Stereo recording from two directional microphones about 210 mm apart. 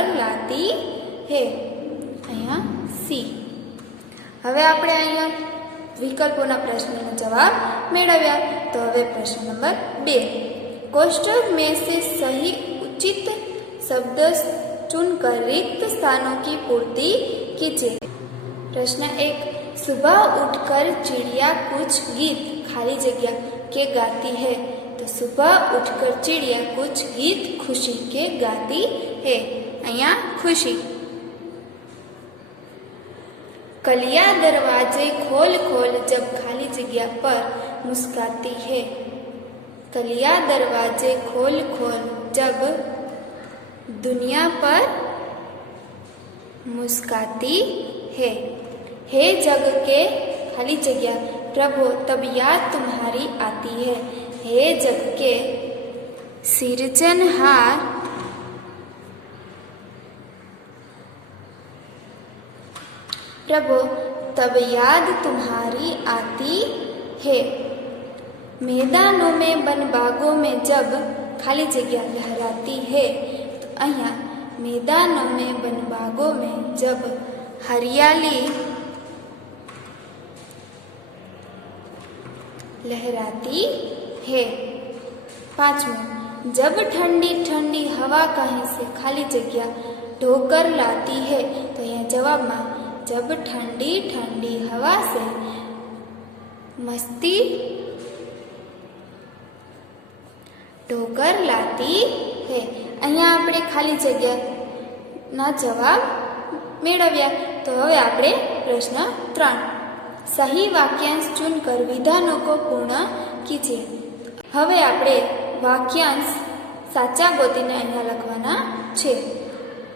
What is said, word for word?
लाती है। અહીંયા सी। હવે આપણે અહીંયા વિકલ્પોના પ્રશ્નનો જવાબ મેળવ્યા। તો હવે પ્રશ્ન નંબર બે, कोष्ठक में से सही उचित शब्द चुनकर रिक्त स्थानों की पूर्ति कीजिए। प्रश्न एक, सुबह उठकर चिड़िया कुछ गीत खाली जगह के गाती है। तो सुबह उठकर चिड़िया कुछ गीत खुशी के गाती है। અહીંયા खुशी। कलिया दरवाजे खोल खोल जब खाली जगह पर मुस्काती है। कलिया दरवाजे खोल खोल जब दुनिया पर मुस्काती है। हे जग के खाली जगह प्रभु तब याद तुम्हारी आती है। हे जग के सिरजनहार प्रभु तब याद तुम्हारी आती है। मैदानों में वन बागों में जब खाली जगह लहराती है। तो અહીંયા मैदानों में वन बागों में जब हरियाली लहराती है। पांचवा, जब ठंडी ठंडी हवा कहीं से खाली जगह ढोकर लाती है। तो यहाँ जवाब में जब ठंडी ठंडी हवा से मस्ती ढोकर लाती है। અહીંયા આપણે ખાલી જગ્યાના જવાબ મેળવ્યા। તો હવે આપણે પ્રશ્ન ત્રણ, સહી વાક્યાંશ ચૂનકર વિધાનો કો પૂર્ણ કીજીએ। હવે આપણે વાક્યાંશ સાચા ગોતીને અહીંયા લખવાના છે।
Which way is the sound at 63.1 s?
20° right (ahead or behind).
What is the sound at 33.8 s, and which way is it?
A woman's voice, 30° right (ahead or behind).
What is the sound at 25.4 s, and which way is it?
A woman's voice, 25° right (ahead or behind).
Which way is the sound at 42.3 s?
30° right (ahead or behind).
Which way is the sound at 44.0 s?
40° right (ahead or behind).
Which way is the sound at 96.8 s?
35° right (ahead or behind).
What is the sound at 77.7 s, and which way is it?
A woman's voice, 50° right (ahead or behind).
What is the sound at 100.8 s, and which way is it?
A woman's voice, 35° right (ahead or behind).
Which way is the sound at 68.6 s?
25° right (ahead or behind).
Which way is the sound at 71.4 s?
25° right (ahead or behind).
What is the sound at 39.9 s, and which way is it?
A woman's voice, 30° right (ahead or behind).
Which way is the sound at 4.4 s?
15° right (ahead or behind).